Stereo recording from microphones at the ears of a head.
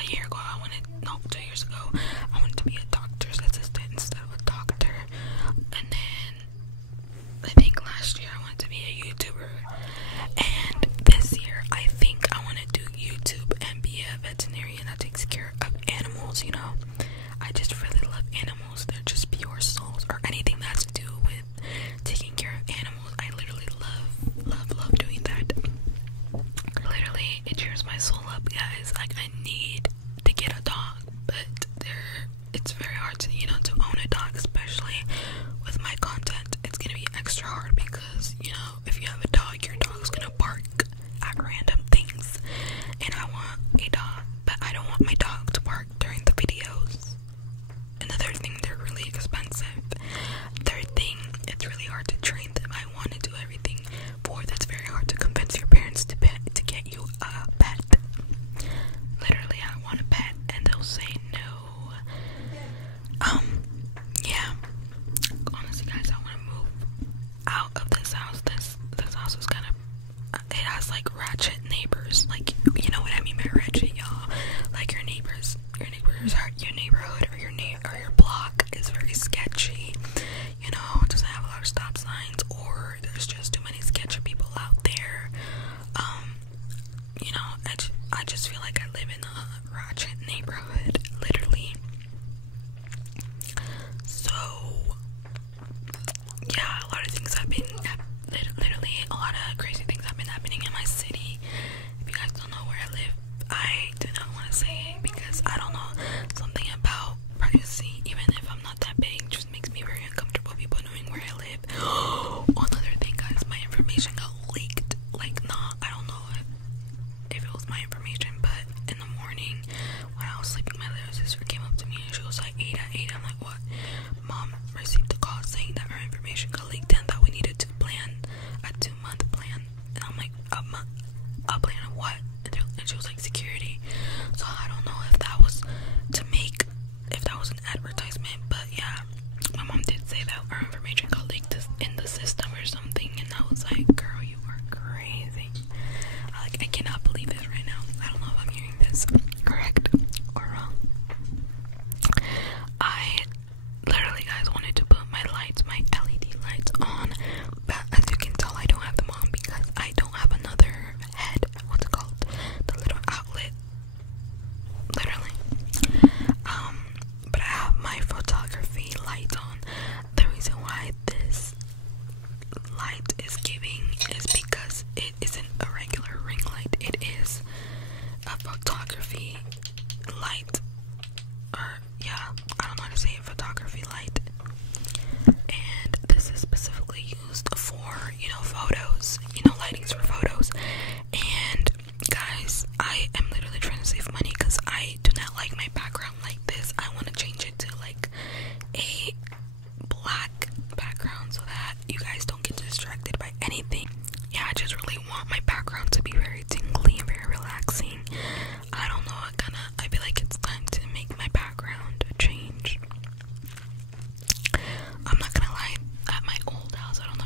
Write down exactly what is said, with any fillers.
a year ago I wanted, no, two years ago, I wanted to be a doctor's assistant instead of a doctor. And then I think last year I wanted to be a YouTuber. And this year I think I want to do YouTube and be a veterinarian that takes care of animals, you know. I just really love animals. They're just pure souls, or anything that's to do with taking care of animals. I literally love, love, love doing that. Literally, it cheers my soul up, guys. Like, I need to get a dog, but there, it's very hard to, you know, to own a dog, especially with my content. It's gonna be extra hard because, you know, if you have a dog, your dog's gonna bark at random things, and I want a dog, but I don't want my dog to bark during the videos. Another thing, they're really expensive. Third thing, it's really hard to train them. I want to do everything. Fourth, it's very hard to convince your parents to pet, to get you a pet. Literally, I want a pet, and they'll say no. Um, yeah. Honestly, guys, I want to move out of this house. This this house is kind of, it has like ratchet neighbors. Like, you know what I mean by ratchet, y'all? Like your neighbors, your neighbors, your neighborhood, or your neighbor, or your block is very sketchy. You know, doesn't have a lot of stop signs, or there's just too many sketchy people out there. Um, you know, I, j I just feel like I live in a ratchet neighborhood, literally. So, yeah, a lot of things have been, literally, a lot of crazy things have been happening in my city. If you guys don't know where I live, I do not want to say it because I don't know, something about privacy, even if I'm not that big, just makes me very uncomfortable, people knowing where I live. Another thing, guys, my information got leaked. Like, nah, I don't know if, if it was my information, but in the morning when I was sleeping, my little sister came up to me and she was like, Ada, Ada, I'm like, what? Mom received a call saying that our information got leaked and that we needed to plan a two month plan. And I'm like, a month, a plan of what? And she was like, security. So I don't know if that was to make, if that was an advertisement, but yeah, my mom did say that our information got leaked in the system or something, and I was like, girl, you are crazy. I, like, I cannot believe this right now. I don't know if I'm hearing this correct or wrong. I literally, guys, wanted to put my lights, my L E D lights on, but as you can tell, I don't have them on because I don't have another head, what's it called, the little outlet, literally. Um, but I have my photography light on. The reason why this light is giving is because it isn't a regular ring light. It is a photography light, or yeah, I don't know how to say it, photography light. And this is specifically used for, you know, photos, you know, lightings for photos. And guys, I am literally trying to save money because I do not like my background like this. I want to change it to like a black background so that you guys don't get distracted by anything. Yeah, I just really want my background to be very tingly and very relaxing. I don't know, I kind of, I feel like it's time to make my background change. I'm not gonna lie, at my old house, I don't know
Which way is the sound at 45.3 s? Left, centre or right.
Left.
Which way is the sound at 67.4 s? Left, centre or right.
Right.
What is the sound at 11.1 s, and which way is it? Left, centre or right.
Whispering, left.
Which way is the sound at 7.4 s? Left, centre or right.
Right.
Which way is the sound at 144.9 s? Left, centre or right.
Left.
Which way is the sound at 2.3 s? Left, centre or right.
Left.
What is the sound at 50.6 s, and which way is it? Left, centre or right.
Whispering, left.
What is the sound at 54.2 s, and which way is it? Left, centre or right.
Whispering, left.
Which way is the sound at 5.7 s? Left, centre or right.
Right.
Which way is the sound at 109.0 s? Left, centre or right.
Right.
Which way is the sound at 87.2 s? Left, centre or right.
Left.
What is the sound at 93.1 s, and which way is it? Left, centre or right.
Whispering, left.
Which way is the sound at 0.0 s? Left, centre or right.
Right.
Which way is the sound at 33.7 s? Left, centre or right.
Left.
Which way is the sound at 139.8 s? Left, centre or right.
Right.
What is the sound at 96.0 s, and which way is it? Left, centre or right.
Whispering, left.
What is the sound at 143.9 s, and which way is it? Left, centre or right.
Speech, left.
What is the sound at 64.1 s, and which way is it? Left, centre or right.
Whispering, left.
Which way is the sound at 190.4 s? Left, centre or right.
Right.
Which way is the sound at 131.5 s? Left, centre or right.
Left.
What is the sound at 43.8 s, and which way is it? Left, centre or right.
Whispering, right.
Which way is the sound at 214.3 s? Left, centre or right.
Centre.